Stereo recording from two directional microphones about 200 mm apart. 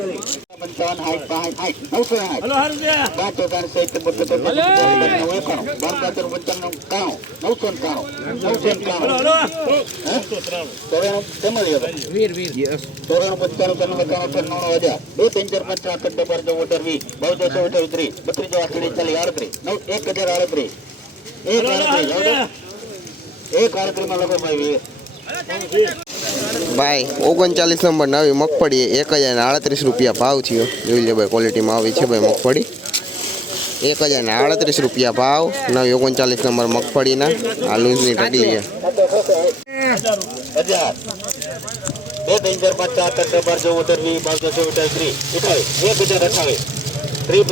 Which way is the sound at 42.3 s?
20° left (ahead or behind).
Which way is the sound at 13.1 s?
15° left (ahead or behind).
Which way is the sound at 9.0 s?
20° right (ahead or behind).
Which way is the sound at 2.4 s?
20° right (ahead or behind).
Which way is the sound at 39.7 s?
60° right (ahead or behind).